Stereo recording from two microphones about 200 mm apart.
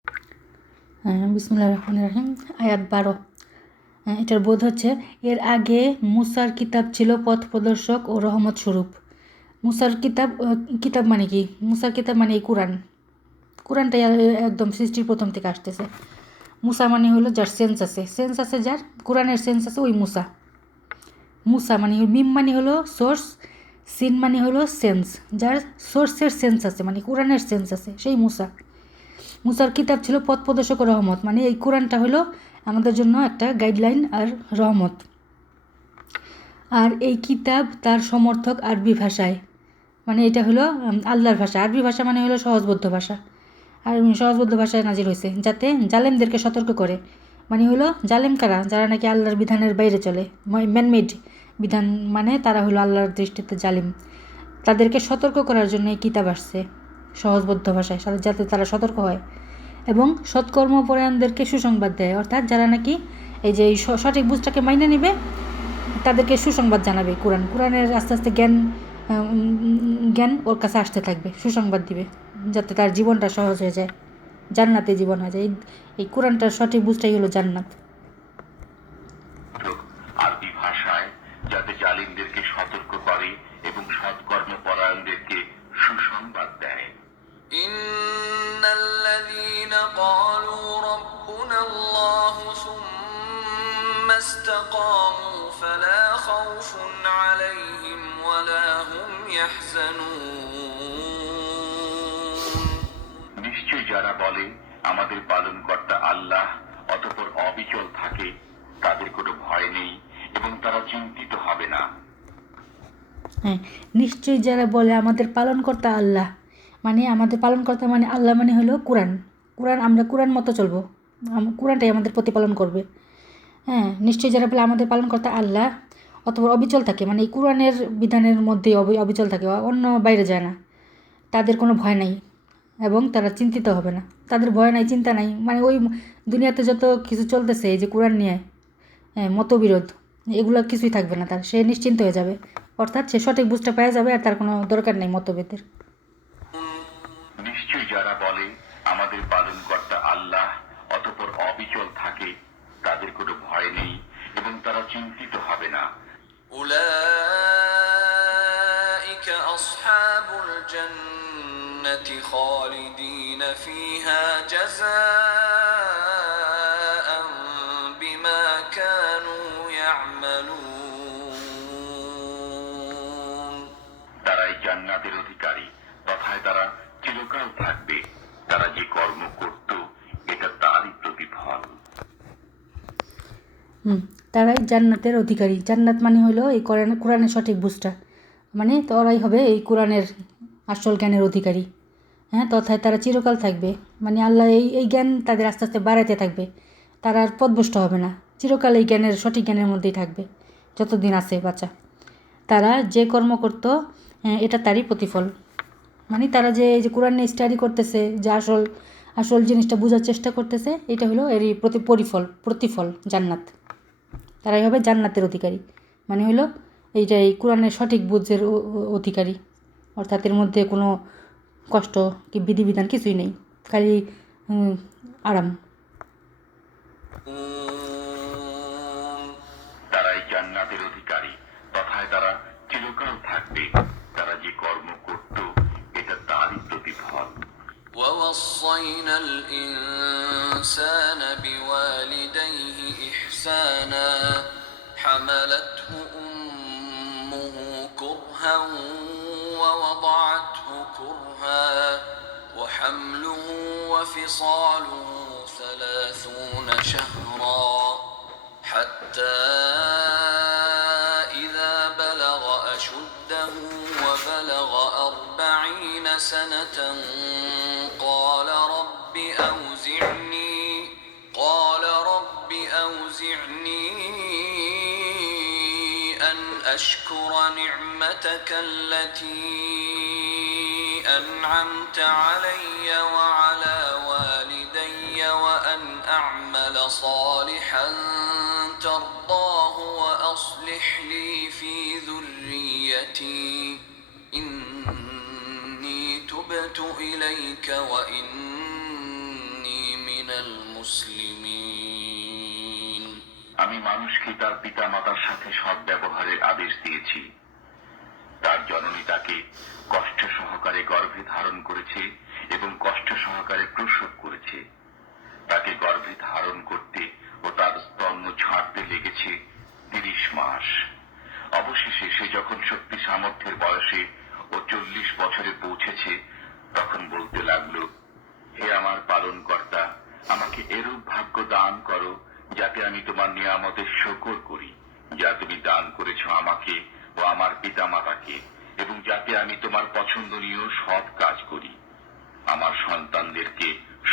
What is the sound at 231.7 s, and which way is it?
Speech, 45° left (ahead or behind).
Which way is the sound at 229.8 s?
45° left (ahead or behind).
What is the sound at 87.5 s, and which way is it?
Music, 40° left (ahead or behind).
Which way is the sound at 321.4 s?
45° left (ahead or behind).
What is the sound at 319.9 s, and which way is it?
Speech, 45° left (ahead or behind).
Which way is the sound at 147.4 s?
45° left (ahead or behind).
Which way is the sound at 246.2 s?
45° left (ahead or behind).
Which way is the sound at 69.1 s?
30° right (ahead or behind).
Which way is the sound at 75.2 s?
45° right (ahead or behind).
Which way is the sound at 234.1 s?
45° left (ahead or behind).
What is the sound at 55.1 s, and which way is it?
A woman's voice, 30° right (ahead or behind).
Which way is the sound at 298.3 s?
45° left (ahead or behind).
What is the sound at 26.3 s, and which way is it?
A woman's voice, 30° right (ahead or behind).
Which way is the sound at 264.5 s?
45° left (ahead or behind).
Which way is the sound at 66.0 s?
30° right (ahead or behind).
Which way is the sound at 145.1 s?
40° right (ahead or behind).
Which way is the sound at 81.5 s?
45° left (ahead or behind).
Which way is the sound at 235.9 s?
45° left (ahead or behind).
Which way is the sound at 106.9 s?
45° left (ahead or behind).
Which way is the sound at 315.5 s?
45° left (ahead or behind).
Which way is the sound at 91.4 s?
45° left (ahead or behind).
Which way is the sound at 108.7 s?
40° left (ahead or behind).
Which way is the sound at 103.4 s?
45° left (ahead or behind).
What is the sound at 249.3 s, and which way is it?
Mantra, 45° left (ahead or behind).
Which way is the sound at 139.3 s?
15° right (ahead or behind).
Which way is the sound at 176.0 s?
45° left (ahead or behind).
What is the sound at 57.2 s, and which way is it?
A woman's voice, 25° right (ahead or behind).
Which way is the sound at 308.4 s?
45° left (ahead or behind).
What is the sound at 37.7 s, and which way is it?
A woman's voice, 25° right (ahead or behind).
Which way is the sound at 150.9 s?
45° left (ahead or behind).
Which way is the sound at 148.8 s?
45° left (ahead or behind).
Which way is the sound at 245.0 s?
45° left (ahead or behind).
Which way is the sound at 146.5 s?
45° left (ahead or behind).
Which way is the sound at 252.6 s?
45° left (ahead or behind).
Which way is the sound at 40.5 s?
25° right (ahead or behind).